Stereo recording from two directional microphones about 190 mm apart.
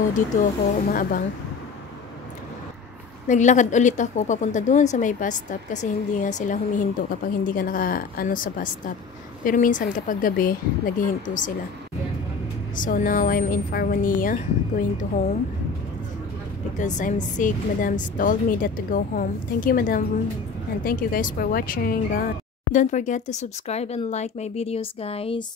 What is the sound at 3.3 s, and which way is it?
A woman's voice, 40° left (ahead or behind).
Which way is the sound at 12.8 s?
45° left (ahead or behind).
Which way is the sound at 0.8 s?
50° left (ahead or behind).